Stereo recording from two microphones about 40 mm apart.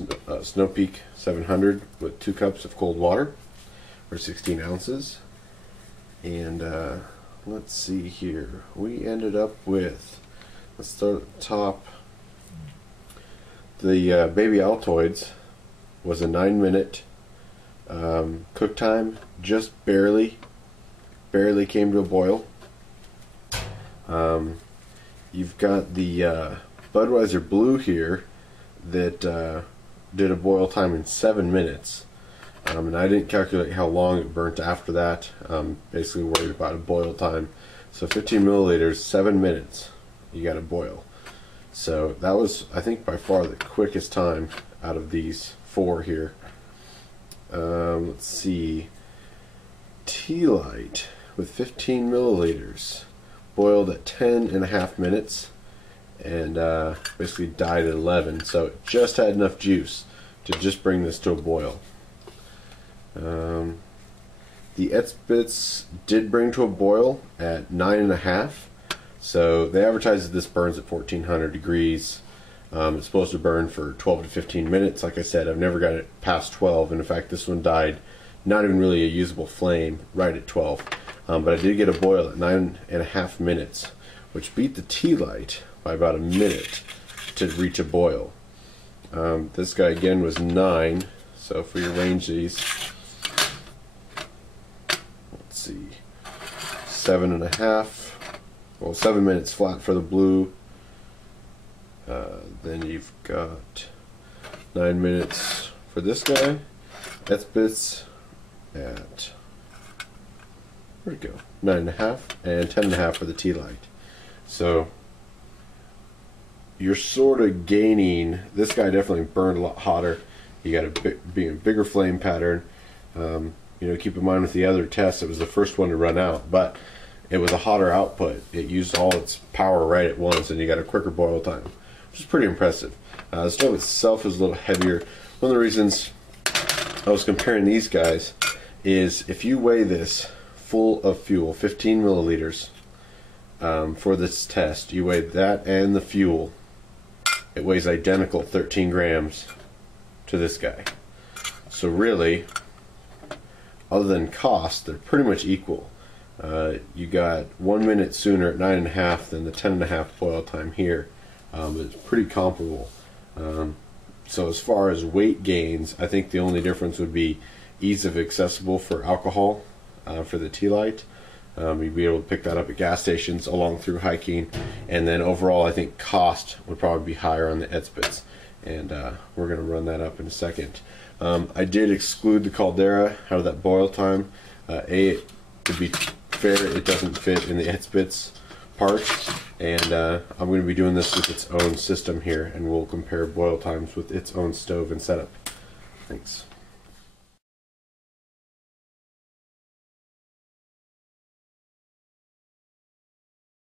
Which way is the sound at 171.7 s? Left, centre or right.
Centre.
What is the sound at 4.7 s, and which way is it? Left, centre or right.
Speech, left.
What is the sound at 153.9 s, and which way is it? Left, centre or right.
Speech, left.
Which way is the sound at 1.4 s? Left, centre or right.
Centre.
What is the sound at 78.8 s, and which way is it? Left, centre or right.
Speech, left.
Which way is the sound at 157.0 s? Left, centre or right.
Left.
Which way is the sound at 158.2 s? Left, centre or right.
Centre.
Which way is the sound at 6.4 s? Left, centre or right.
Left.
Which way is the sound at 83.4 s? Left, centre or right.
Centre.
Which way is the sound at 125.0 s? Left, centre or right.
Left.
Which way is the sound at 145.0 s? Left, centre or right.
Centre.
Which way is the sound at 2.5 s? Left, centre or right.
Left.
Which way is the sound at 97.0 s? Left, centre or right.
Centre.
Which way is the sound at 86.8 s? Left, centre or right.
Centre.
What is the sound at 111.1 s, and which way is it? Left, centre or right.
Speech, centre.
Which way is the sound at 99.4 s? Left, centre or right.
Left.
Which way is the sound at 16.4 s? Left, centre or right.
Centre.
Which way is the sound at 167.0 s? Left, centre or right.
Centre.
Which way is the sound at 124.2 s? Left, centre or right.
Centre.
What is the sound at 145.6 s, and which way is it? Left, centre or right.
Speech, left.